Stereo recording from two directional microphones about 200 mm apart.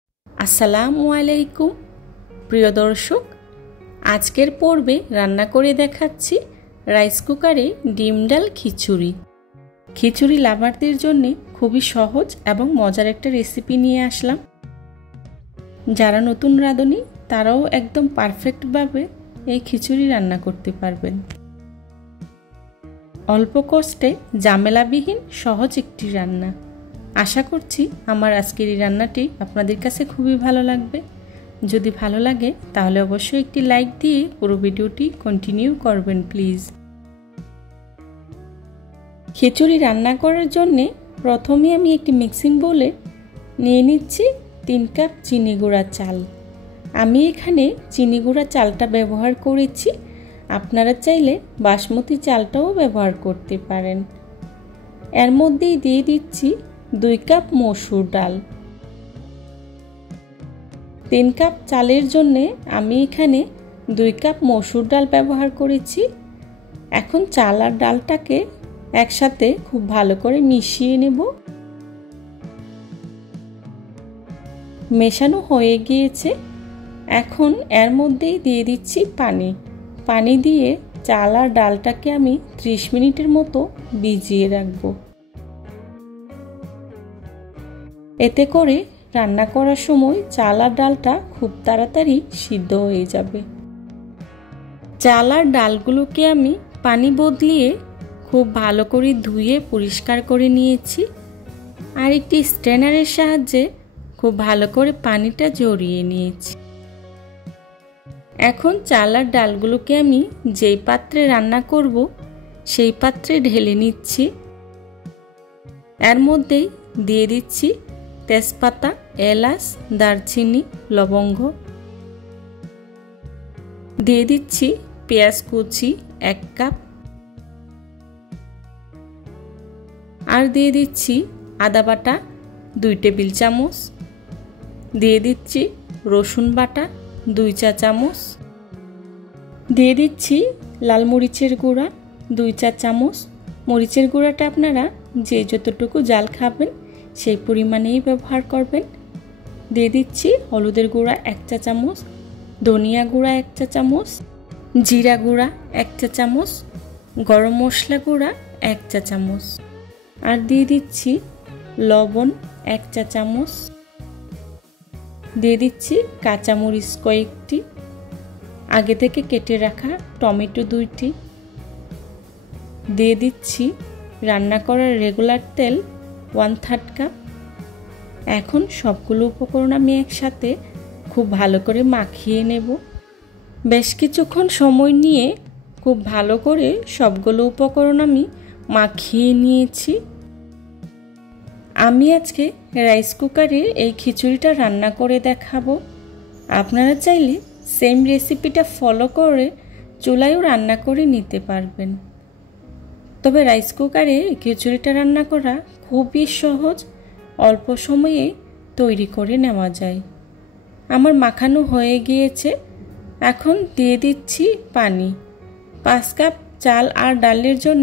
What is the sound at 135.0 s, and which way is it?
Speech, 50° left (ahead or behind).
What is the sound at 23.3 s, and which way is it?
A woman's voice, 35° left (ahead or behind).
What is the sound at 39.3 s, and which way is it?
A woman's voice, 30° left (ahead or behind).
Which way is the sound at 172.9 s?
35° left (ahead or behind).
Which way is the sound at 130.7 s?
50° left (ahead or behind).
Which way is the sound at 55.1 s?
30° left (ahead or behind).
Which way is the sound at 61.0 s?
35° left (ahead or behind).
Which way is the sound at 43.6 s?
35° left (ahead or behind).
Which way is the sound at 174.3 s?
35° left (ahead or behind).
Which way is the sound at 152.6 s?
35° left (ahead or behind).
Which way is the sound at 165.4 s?
35° left (ahead or behind).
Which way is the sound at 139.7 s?
35° left (ahead or behind).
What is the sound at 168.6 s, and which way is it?
A woman's voice, 35° left (ahead or behind).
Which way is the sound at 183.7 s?
40° left (ahead or behind).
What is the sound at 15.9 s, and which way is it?
A woman's voice, 40° left (ahead or behind).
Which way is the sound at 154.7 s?
45° left (ahead or behind).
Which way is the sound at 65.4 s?
30° left (ahead or behind).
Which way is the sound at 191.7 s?
40° left (ahead or behind).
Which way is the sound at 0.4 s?
40° left (ahead or behind).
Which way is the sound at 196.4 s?
40° left (ahead or behind).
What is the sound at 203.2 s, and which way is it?
A woman's voice, 40° left (ahead or behind).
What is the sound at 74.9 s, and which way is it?
A woman's voice, 30° left (ahead or behind).